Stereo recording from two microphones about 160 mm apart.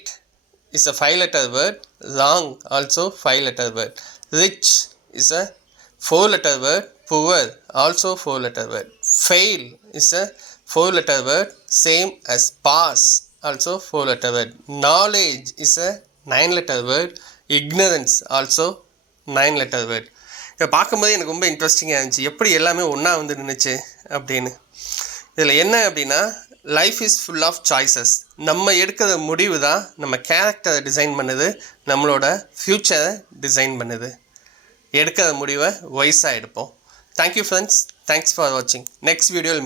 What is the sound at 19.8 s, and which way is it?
Speech, 25° left (ahead or behind).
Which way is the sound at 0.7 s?
35° left (ahead or behind).